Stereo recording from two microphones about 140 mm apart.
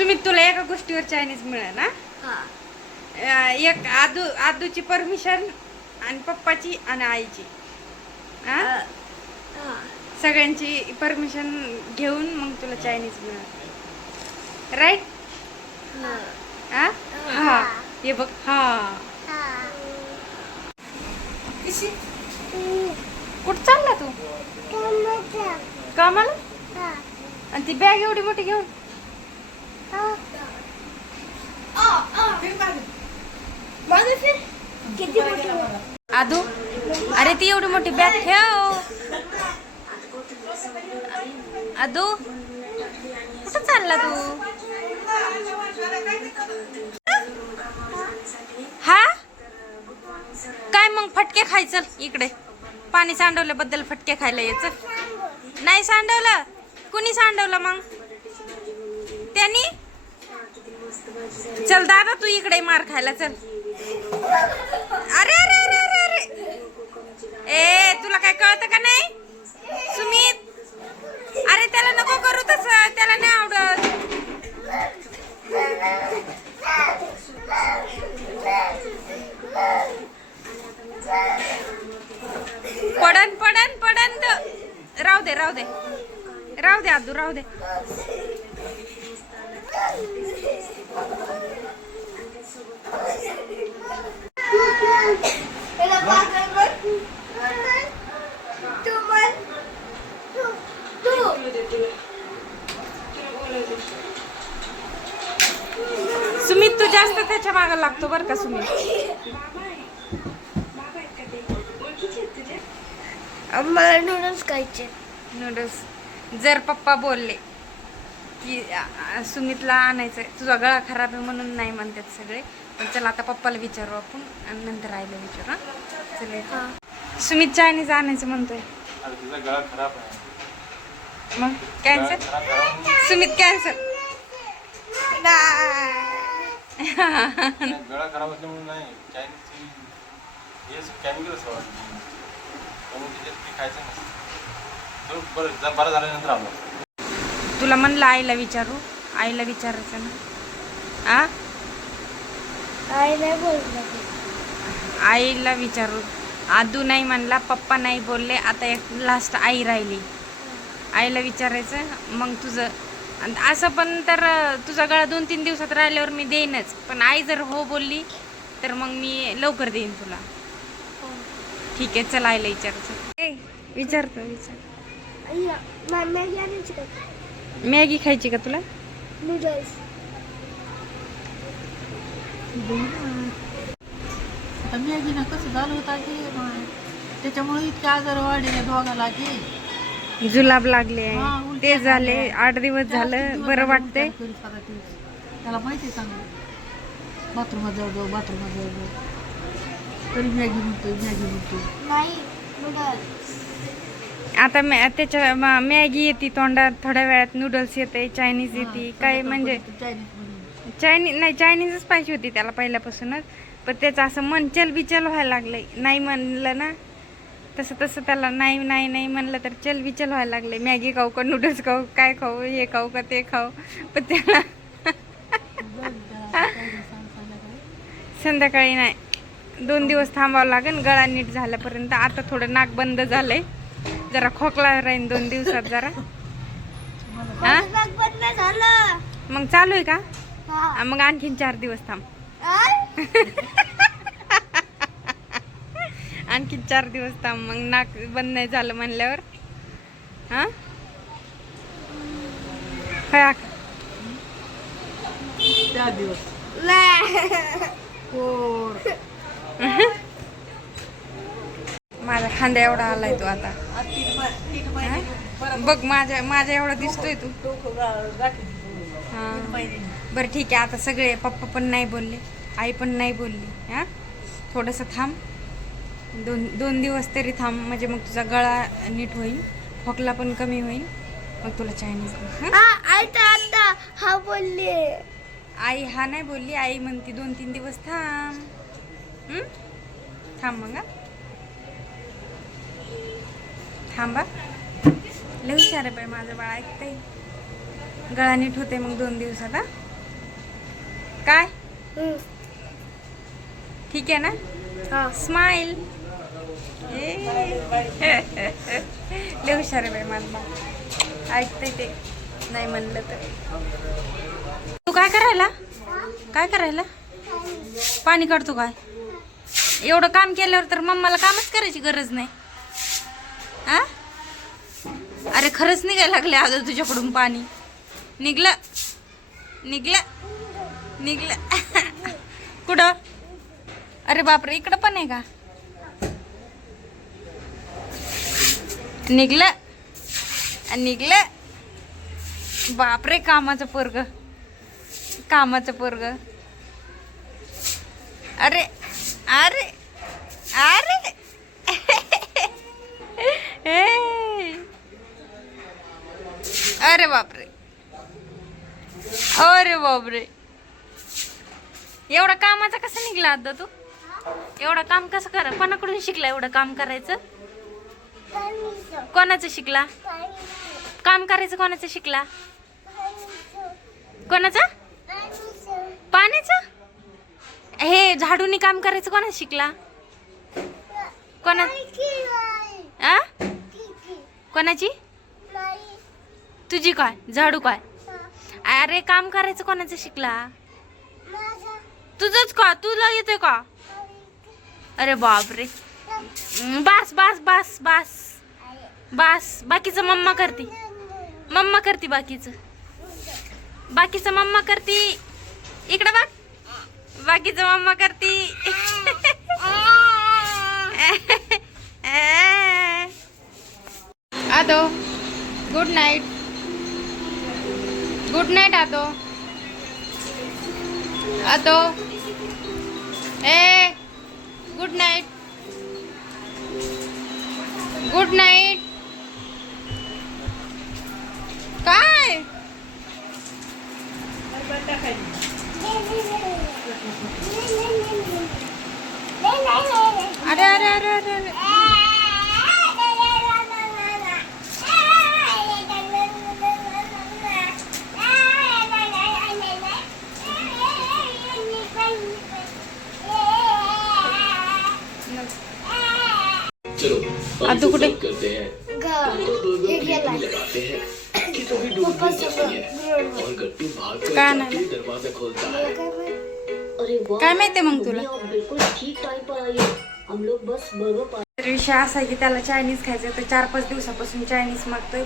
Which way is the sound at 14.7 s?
5° left (ahead or behind).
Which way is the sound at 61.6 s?
10° right (ahead or behind).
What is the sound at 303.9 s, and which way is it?
A woman's voice, 5° right (ahead or behind).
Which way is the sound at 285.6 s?
Centre (ahead or behind).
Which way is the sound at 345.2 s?
Centre (ahead or behind).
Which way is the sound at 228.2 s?
10° right (ahead or behind).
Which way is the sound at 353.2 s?
Centre (ahead or behind).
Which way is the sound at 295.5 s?
5° right (ahead or behind).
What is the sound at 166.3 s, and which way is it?
Speech, centre (ahead or behind).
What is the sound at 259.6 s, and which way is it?
Speech, 10° right (ahead or behind).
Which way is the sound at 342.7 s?
5° left (ahead or behind).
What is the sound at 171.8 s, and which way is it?
Speech, centre (ahead or behind).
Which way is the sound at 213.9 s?
10° right (ahead or behind).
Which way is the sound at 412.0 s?
5° right (ahead or behind).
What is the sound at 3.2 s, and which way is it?
A woman's voice, 5° left (ahead or behind).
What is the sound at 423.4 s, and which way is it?
Speech, 5° left (ahead or behind).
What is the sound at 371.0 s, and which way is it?
A woman's voice, centre (ahead or behind).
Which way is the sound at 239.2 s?
15° right (ahead or behind).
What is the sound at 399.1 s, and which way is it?
A woman's voice, 5° right (ahead or behind).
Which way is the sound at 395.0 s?
5° right (ahead or behind).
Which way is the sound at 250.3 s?
15° right (ahead or behind).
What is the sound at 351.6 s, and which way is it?
Baby laughter, centre (ahead or behind).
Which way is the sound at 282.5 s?
25° right (ahead or behind).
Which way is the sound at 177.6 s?
30° right (ahead or behind).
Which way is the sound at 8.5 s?
5° left (ahead or behind).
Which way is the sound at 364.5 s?
Centre (ahead or behind).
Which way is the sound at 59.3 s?
5° right (ahead or behind).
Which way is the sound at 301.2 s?
10° right (ahead or behind).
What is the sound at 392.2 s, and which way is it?
A woman's voice, 5° right (ahead or behind).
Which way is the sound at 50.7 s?
5° right (ahead or behind).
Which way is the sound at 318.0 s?
Centre (ahead or behind).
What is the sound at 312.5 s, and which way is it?
Speech, 15° right (ahead or behind).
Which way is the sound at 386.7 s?
5° right (ahead or behind).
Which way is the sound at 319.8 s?
Centre (ahead or behind).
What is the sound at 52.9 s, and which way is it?
A woman's voice, 5° right (ahead or behind).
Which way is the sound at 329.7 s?
Centre (ahead or behind).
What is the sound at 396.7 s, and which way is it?
A woman's voice, centre (ahead or behind).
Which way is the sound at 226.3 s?
10° right (ahead or behind).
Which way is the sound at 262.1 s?
5° right (ahead or behind).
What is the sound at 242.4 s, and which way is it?
Babbling, 25° right (ahead or behind).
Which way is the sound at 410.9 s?
10° right (ahead or behind).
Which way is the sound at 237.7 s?
35° right (ahead or behind).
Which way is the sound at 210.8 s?
15° right (ahead or behind).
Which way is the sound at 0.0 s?
5° left (ahead or behind).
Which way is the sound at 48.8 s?
Centre (ahead or behind).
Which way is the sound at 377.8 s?
Centre (ahead or behind).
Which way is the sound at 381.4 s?
Centre (ahead or behind).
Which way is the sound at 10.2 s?
5° left (ahead or behind).